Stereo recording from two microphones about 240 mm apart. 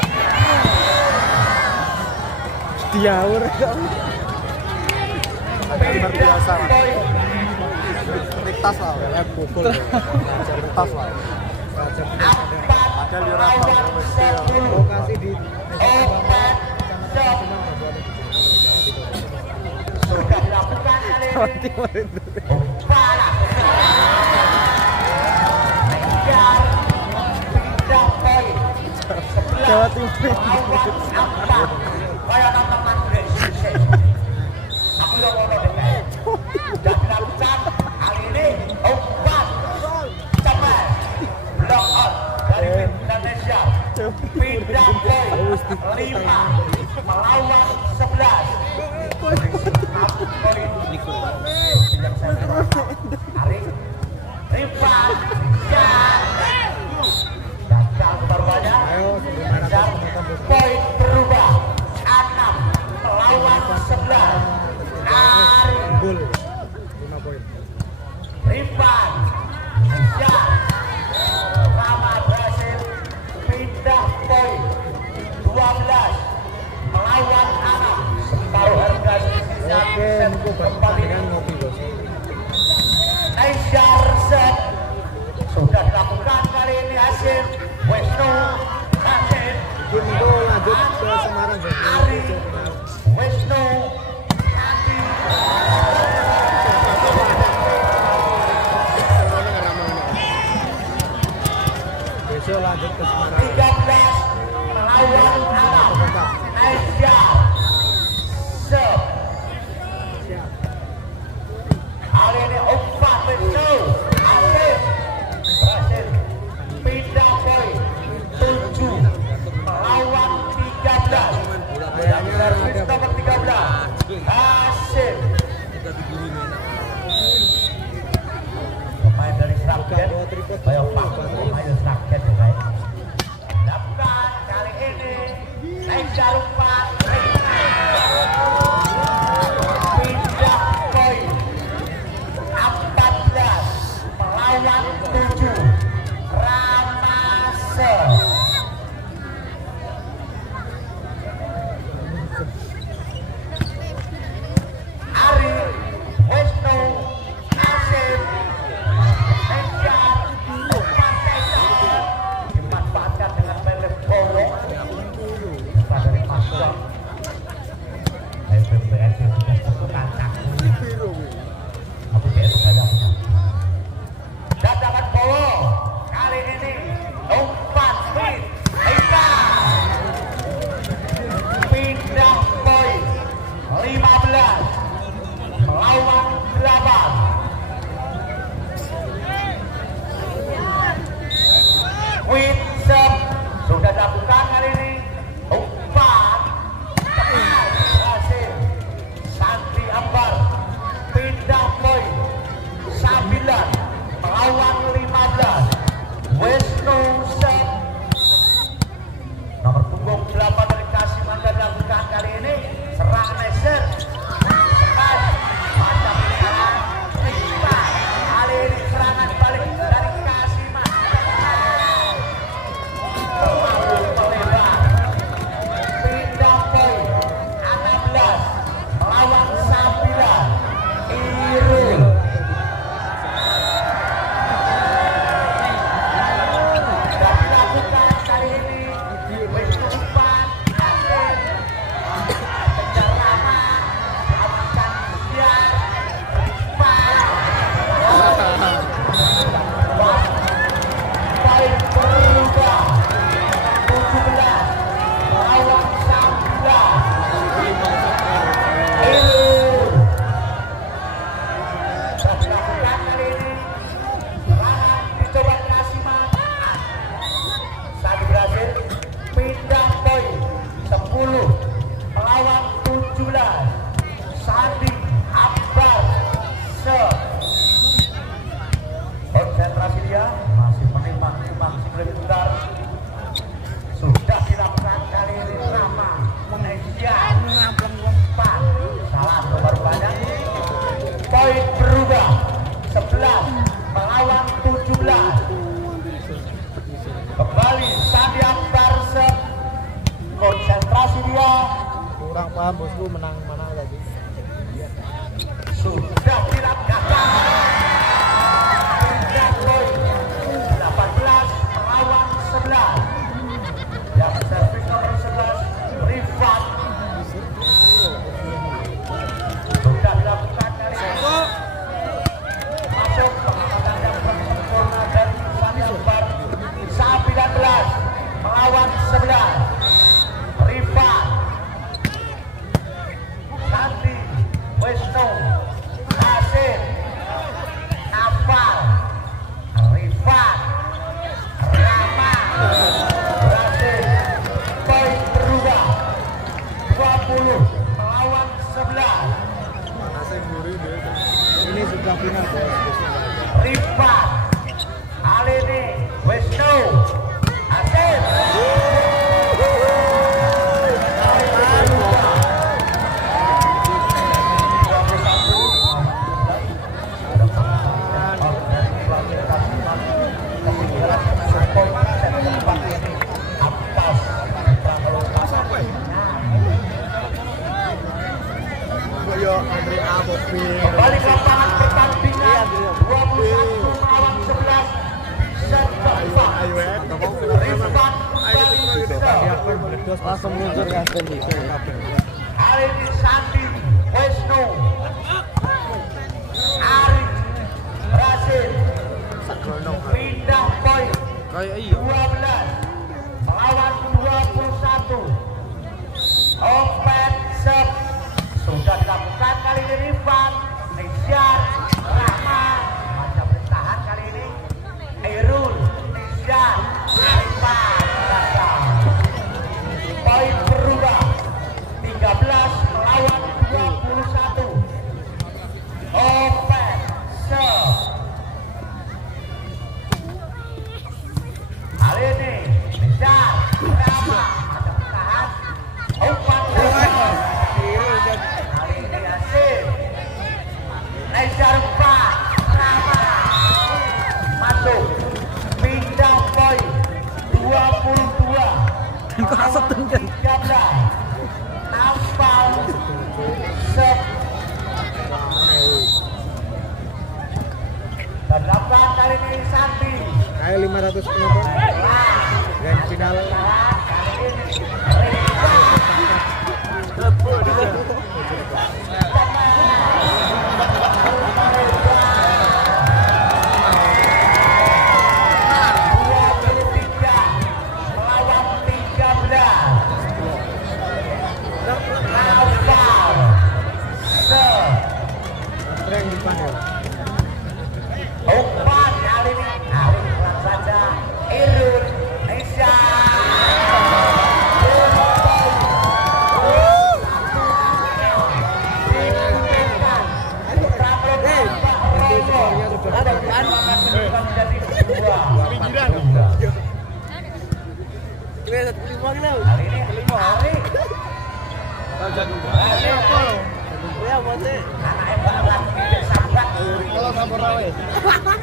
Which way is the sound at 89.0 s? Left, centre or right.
Right.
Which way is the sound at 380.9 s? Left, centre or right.
Right.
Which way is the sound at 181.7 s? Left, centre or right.
Right.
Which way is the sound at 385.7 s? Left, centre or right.
Right.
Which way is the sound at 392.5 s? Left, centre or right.
Right.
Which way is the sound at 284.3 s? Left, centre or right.
Right.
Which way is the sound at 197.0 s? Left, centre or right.
Left.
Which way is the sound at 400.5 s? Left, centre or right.
Right.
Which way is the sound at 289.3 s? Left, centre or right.
Right.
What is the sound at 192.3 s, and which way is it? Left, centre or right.
Music, right.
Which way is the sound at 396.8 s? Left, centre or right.
Right.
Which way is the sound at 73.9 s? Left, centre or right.
Right.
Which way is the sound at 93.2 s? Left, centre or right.
Right.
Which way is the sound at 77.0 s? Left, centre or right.
Right.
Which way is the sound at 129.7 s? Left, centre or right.
Right.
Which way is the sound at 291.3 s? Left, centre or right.
Right.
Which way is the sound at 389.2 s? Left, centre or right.
Right.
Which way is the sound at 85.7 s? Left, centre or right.
Right.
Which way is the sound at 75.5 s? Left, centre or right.
Right.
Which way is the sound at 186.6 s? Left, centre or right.
Right.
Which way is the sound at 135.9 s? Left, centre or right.
Right.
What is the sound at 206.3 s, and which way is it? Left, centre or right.
Music, right.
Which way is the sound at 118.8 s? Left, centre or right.
Right.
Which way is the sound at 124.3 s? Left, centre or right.
Right.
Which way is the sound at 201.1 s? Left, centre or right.
Right.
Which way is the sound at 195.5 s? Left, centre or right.
Right.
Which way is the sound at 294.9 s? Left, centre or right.
Centre.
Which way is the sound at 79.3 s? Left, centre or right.
Left.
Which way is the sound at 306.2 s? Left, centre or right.
Centre.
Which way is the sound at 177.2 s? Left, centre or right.
Right.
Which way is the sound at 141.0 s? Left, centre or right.
Right.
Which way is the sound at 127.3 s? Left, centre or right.
Centre.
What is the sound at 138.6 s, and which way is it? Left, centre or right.
Run, right.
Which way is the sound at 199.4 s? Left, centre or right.
Right.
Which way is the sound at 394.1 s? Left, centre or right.
Right.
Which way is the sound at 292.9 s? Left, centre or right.
Right.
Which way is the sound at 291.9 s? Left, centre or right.
Right.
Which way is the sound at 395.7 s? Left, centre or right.
Left.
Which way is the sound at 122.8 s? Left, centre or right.
Right.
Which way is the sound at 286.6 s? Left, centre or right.
Right.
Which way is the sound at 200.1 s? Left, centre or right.
Right.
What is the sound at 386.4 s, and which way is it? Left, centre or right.
Music, right.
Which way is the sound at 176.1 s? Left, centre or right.
Right.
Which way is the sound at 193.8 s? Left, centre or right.
Right.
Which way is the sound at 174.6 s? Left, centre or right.
Right.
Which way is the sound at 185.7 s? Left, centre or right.
Right.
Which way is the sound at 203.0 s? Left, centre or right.
Right.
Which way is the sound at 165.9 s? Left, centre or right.
Right.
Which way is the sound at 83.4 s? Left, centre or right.
Right.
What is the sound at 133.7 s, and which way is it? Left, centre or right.
Music, right.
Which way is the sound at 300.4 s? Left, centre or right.
Right.